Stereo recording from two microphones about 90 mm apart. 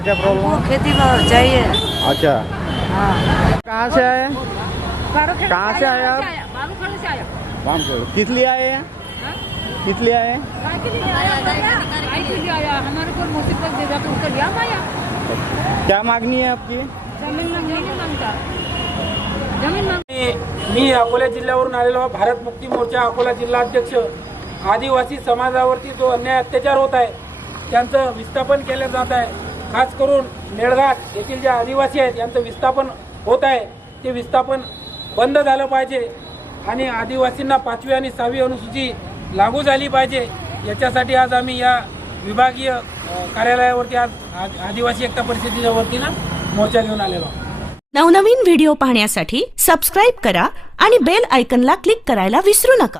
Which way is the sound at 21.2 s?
10° right (ahead or behind).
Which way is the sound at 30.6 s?
15° right (ahead or behind).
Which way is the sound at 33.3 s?
10° right (ahead or behind).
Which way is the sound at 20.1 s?
15° right (ahead or behind).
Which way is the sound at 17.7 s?
20° right (ahead or behind).